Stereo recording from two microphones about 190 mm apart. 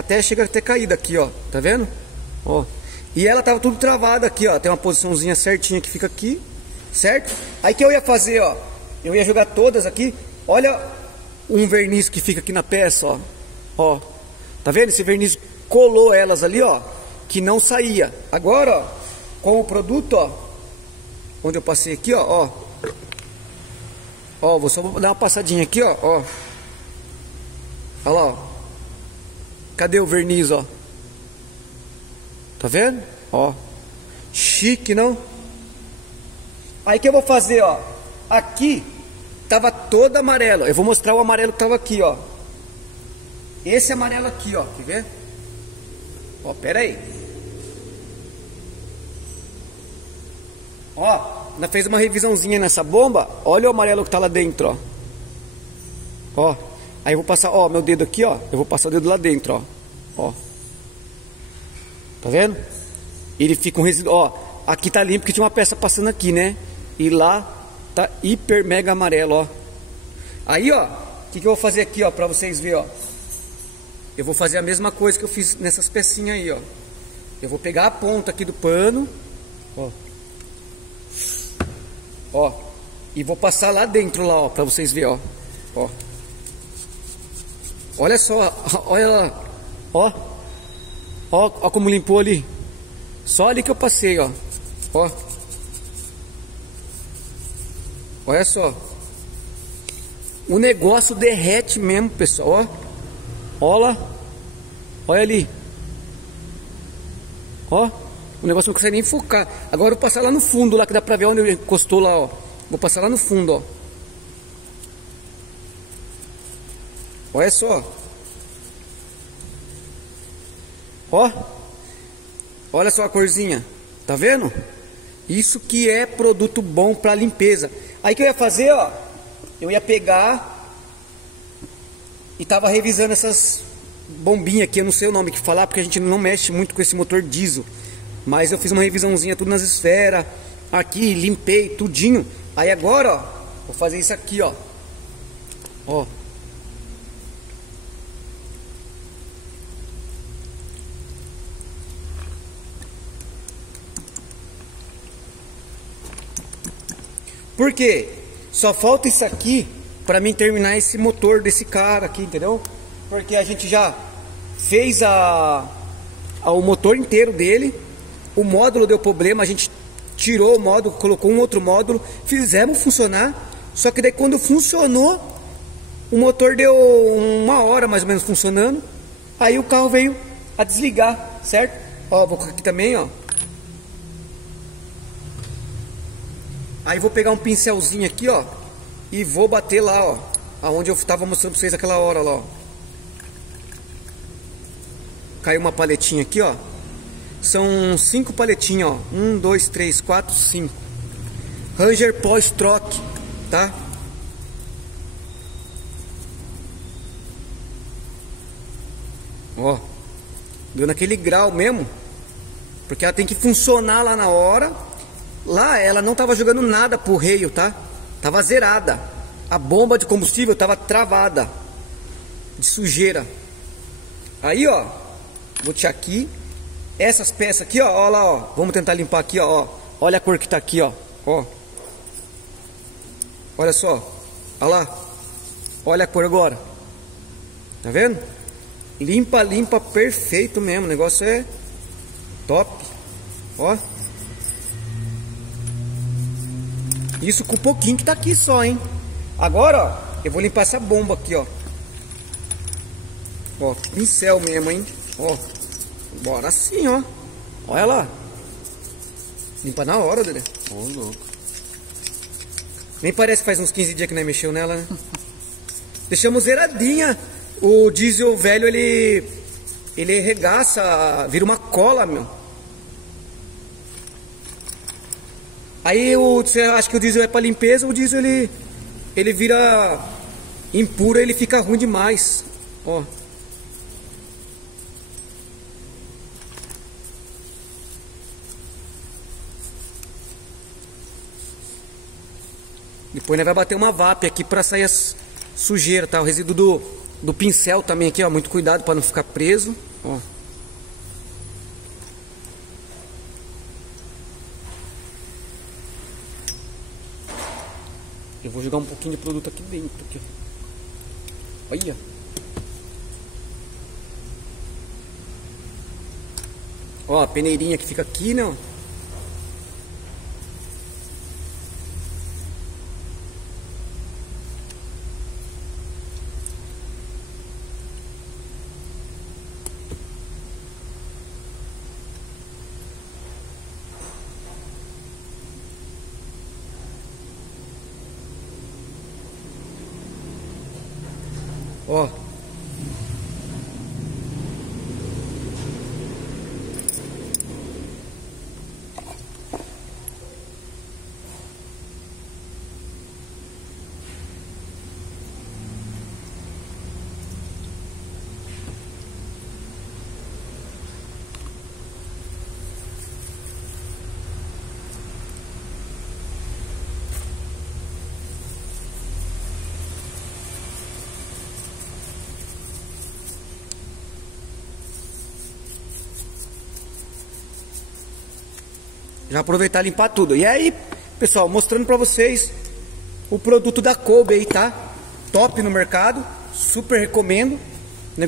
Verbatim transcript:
Até chega a ter caído aqui, ó. Tá vendo? Ó. E ela tava tudo travada aqui, ó. Tem uma posiçãozinha certinha que fica aqui, certo? Aí que eu ia fazer, ó. Eu ia jogar todas aqui. Olha um verniz que fica aqui na peça, ó. Ó. Tá vendo? Esse verniz colou elas ali, ó. Que não saía. Agora, ó. Com o produto, ó. Onde eu passei aqui, ó. Ó. Ó. Vou só dar uma passadinha aqui, ó. Ó. Olha lá, ó. Cadê o verniz, ó? Tá vendo? Ó. Chique, não? Aí que eu vou fazer, ó. Aqui tava todo amarelo. Eu vou mostrar o amarelo que tava aqui, ó. Esse amarelo aqui, ó. Quer ver? Ó, pera aí. Ó, ela fez uma revisãozinha nessa bomba. Olha o amarelo que tá lá dentro, ó. Ó. Aí eu vou passar, ó, meu dedo aqui, ó. Eu vou passar o dedo lá dentro, ó. Ó. Tá vendo? Ele fica um resíduo, ó. Aqui tá limpo porque tinha uma peça passando aqui, né? E lá tá hiper mega amarelo, ó. Aí, ó, o que que eu vou fazer aqui, ó, pra vocês verem, ó. Eu vou fazer a mesma coisa que eu fiz nessas pecinhas aí, ó. Eu vou pegar a ponta aqui do pano, ó. Ó. E vou passar lá dentro, lá, ó, pra vocês verem, ó. Ó. Olha só, olha lá. Ó. Ó, ó como limpou ali. Só ali que eu passei, ó. Ó. Olha só. O negócio derrete mesmo, pessoal, ó. Olha. Olha ali. Ó. O negócio não consegue nem focar. Agora eu vou passar lá no fundo, lá que dá pra ver onde encostou lá, ó. Vou passar lá no fundo, ó. Olha só. Ó. Olha só a corzinha. Tá vendo? Isso que é produto bom para limpeza. Aí que eu ia fazer, ó. Eu ia pegar e tava revisando essas bombinhas aqui. Eu não sei o nome que falar porque a gente não mexe muito com esse motor diesel. Mas eu fiz uma revisãozinha tudo nas esferas. Aqui, limpei tudinho. Aí agora, ó. Vou fazer isso aqui, ó. Ó. Por quê? Só falta isso aqui para mim terminar esse motor desse cara aqui, entendeu? Porque a gente já fez a, a, o motor inteiro dele. O módulo deu problema, a gente tirou o módulo, colocou um outro módulo, fizemos funcionar. Só que daí quando funcionou, o motor deu uma hora mais ou menos funcionando. Aí o carro veio a desligar, certo? Ó, vou colocar aqui também, ó. Aí vou pegar um pincelzinho aqui, ó, e vou bater lá, ó, aonde eu tava mostrando pra vocês aquela hora lá, ó. Caiu uma paletinha aqui, ó. São cinco paletinhas, ó. Um, dois, três, quatro, cinco. Ranger pós-troque, tá? Ó. Deu naquele grau mesmo. Porque ela tem que funcionar lá na hora. Lá ela não tava jogando nada pro reio, tá? Tava zerada. A bomba de combustível tava travada. De sujeira. Aí, ó. Vou tirar aqui. Essas peças aqui, ó. Ó lá, ó. Vamos tentar limpar aqui, ó. ó. Olha a cor que tá aqui, ó. Ó. Olha só. Olha lá. Olha a cor agora. Tá vendo? Limpa, limpa perfeito mesmo. O negócio é top. Ó. Isso com um pouquinho que tá aqui só, hein. Agora, ó. Eu vou limpar essa bomba aqui, ó. Ó. Pincel mesmo, hein. Ó. Bora sim, ó. Olha lá. Limpa na hora, Dedé. Ô, oh, louco. Nem parece que faz uns quinze dias que não mexeu nela, né? Deixamos zeradinha. O diesel velho, ele... Ele regaça, vira uma cola, meu. Aí o, você acha que o diesel é pra limpeza, o diesel ele... Ele vira impuro, ele fica ruim demais. Ó. Depois nós vai bater uma V A P aqui pra sair as sujeiras, tá? O resíduo do, do pincel também aqui, ó. Muito cuidado pra não ficar preso, ó. Eu vou jogar um pouquinho de produto aqui dentro, aqui. Olha. Ó, a peneirinha que fica aqui, né? Ó. Já aproveitar e limpar tudo. E aí, pessoal, mostrando pra vocês o produto da Kolbe aí, tá? Top no mercado, super recomendo.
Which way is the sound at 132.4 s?
50° right (ahead or behind).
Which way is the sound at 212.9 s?
65° right (ahead or behind).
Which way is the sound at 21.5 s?
60° right (ahead or behind).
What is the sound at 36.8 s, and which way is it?
A man's voice, 50° right (ahead or behind).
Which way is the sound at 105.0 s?
40° right (ahead or behind).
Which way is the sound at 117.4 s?
65° right (ahead or behind).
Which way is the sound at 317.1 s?
55° right (ahead or behind).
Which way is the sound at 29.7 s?
60° right (ahead or behind).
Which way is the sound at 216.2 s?
60° right (ahead or behind).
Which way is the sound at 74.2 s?
65° right (ahead or behind).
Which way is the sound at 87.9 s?
60° right (ahead or behind).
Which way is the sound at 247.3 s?
55° right (ahead or behind).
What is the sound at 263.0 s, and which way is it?
A man's voice, 60° right (ahead or behind).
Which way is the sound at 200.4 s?
45° right (ahead or behind).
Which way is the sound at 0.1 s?
60° right (ahead or behind).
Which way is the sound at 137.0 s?
65° right (ahead or behind).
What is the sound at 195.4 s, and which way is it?
Speech, 60° right (ahead or behind).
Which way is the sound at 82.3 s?
50° right (ahead or behind).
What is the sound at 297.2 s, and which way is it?
A man's voice, 45° right (ahead or behind).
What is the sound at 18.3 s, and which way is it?
A man's voice, 55° right (ahead or behind).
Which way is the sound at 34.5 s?
55° right (ahead or behind).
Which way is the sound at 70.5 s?
60° right (ahead or behind).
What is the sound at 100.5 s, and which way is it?
A man's voice, 65° right (ahead or behind).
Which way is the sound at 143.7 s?
45° right (ahead or behind).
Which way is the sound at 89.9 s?
40° right (ahead or behind).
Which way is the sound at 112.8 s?
65° right (ahead or behind).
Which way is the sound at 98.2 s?
65° right (ahead or behind).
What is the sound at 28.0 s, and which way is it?
A man's voice, 60° right (ahead or behind).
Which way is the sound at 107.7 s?
40° right (ahead or behind).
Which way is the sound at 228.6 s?
60° right (ahead or behind).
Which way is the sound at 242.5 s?
60° right (ahead or behind).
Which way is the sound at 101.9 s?
65° right (ahead or behind).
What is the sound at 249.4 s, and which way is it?
A man's voice, 40° right (ahead or behind).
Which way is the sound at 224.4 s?
55° right (ahead or behind).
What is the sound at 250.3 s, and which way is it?
A man's voice, 55° right (ahead or behind).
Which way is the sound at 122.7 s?
60° right (ahead or behind).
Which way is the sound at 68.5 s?
45° right (ahead or behind).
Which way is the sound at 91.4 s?
40° right (ahead or behind).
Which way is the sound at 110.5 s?
40° right (ahead or behind).